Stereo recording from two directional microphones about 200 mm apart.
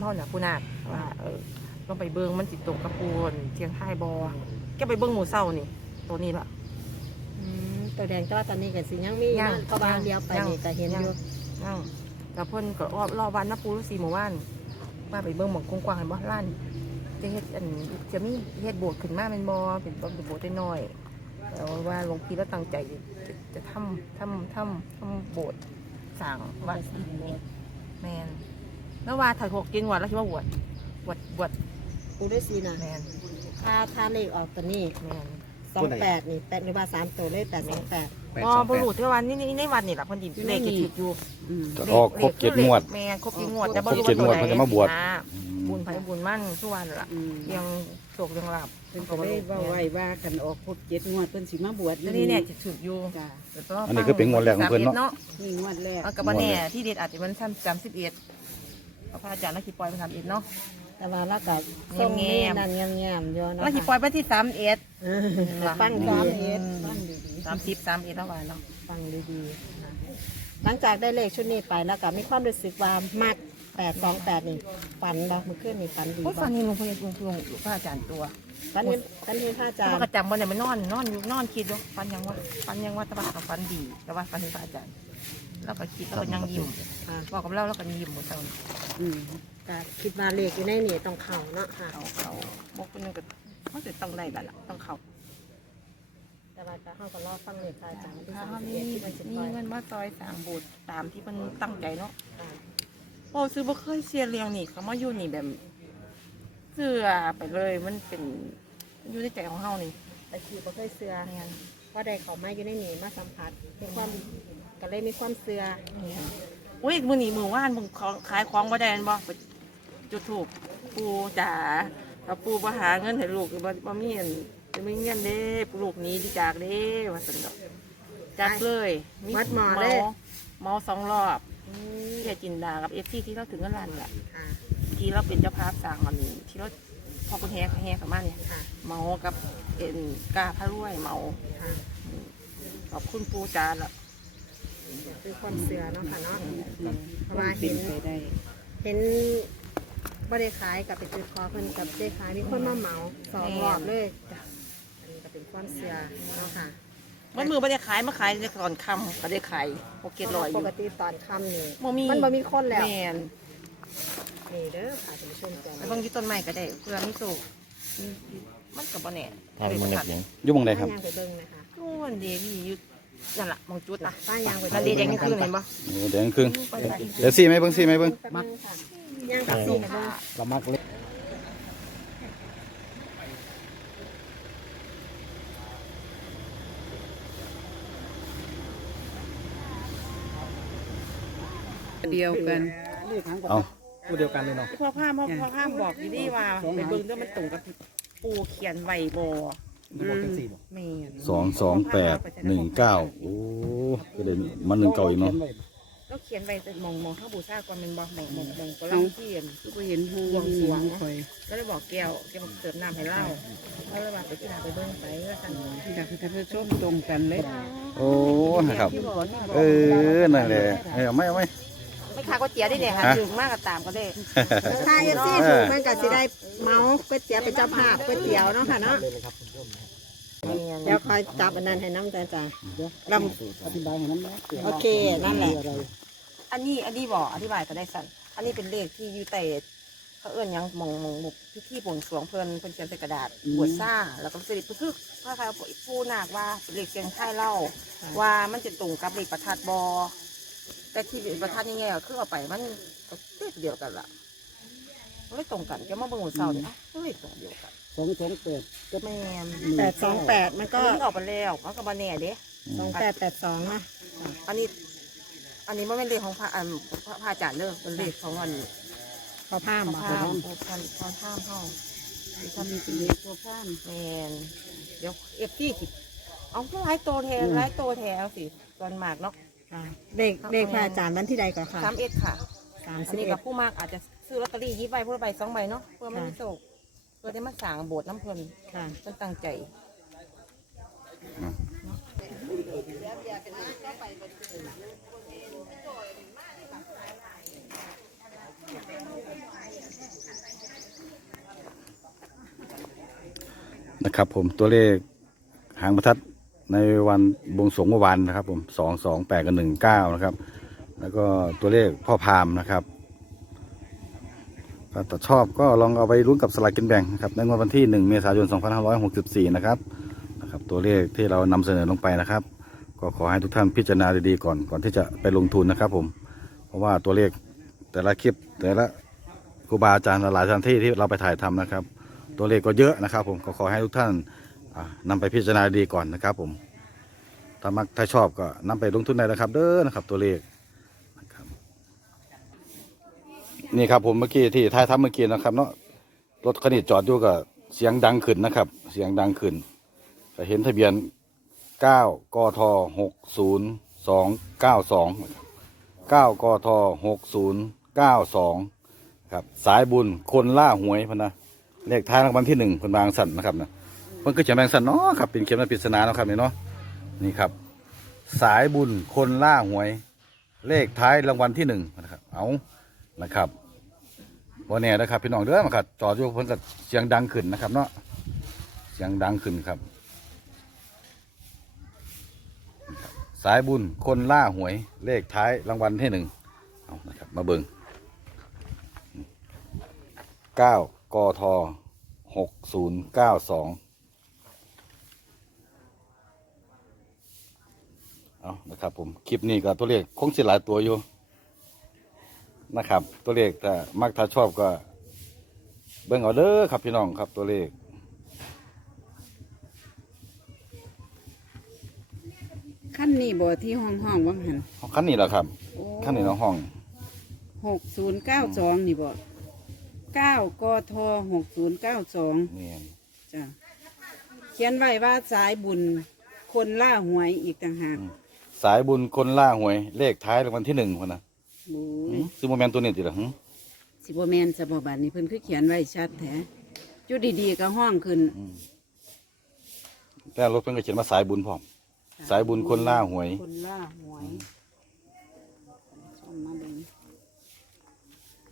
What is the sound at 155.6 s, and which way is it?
Speech, 55° right (ahead or behind).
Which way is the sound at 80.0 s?
10° right (ahead or behind).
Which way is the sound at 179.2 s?
45° right (ahead or behind).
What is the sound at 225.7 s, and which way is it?
Speech, 50° left (ahead or behind).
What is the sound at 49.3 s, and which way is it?
Speech, 30° right (ahead or behind).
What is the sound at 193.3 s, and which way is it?
Speech, 40° right (ahead or behind).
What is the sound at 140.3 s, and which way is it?
Speech, 5° right (ahead or behind).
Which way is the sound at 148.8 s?
60° right (ahead or behind).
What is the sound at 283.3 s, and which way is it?
Speech, 20° right (ahead or behind).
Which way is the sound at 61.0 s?
45° right (ahead or behind).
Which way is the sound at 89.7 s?
50° right (ahead or behind).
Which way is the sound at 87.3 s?
10° right (ahead or behind).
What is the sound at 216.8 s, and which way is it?
Speech, 50° right (ahead or behind).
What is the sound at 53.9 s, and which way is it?
Speech, centre (ahead or behind).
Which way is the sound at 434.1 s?
55° left (ahead or behind).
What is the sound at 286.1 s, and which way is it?
Speech, 45° right (ahead or behind).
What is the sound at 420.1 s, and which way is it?
Speech, 40° left (ahead or behind).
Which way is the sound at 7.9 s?
45° right (ahead or behind).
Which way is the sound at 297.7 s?
40° right (ahead or behind).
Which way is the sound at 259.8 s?
45° right (ahead or behind).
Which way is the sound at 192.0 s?
55° right (ahead or behind).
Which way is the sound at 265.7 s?
15° right (ahead or behind).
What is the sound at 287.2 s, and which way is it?
Speech, 20° right (ahead or behind).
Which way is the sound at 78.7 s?
50° right (ahead or behind).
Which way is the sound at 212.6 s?
50° right (ahead or behind).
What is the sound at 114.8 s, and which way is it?
Speech, 45° right (ahead or behind).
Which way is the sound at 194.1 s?
50° right (ahead or behind).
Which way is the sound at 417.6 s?
45° left (ahead or behind).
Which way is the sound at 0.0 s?
10° right (ahead or behind).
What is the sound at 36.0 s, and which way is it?
Speech, 45° right (ahead or behind).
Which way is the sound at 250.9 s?
15° right (ahead or behind).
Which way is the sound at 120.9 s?
5° right (ahead or behind).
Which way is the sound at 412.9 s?
50° left (ahead or behind).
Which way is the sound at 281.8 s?
20° right (ahead or behind).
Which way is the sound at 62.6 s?
45° right (ahead or behind).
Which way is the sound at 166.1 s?
5° right (ahead or behind).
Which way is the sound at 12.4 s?
10° right (ahead or behind).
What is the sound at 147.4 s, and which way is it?
Speech, 55° right (ahead or behind).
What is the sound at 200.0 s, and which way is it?
Speech, 55° right (ahead or behind).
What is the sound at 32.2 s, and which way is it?
Speech, 55° right (ahead or behind).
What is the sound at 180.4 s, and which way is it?
Speech, 40° left (ahead or behind).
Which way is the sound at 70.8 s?
45° right (ahead or behind).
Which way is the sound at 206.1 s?
45° right (ahead or behind).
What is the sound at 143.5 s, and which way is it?
Speech, centre (ahead or behind).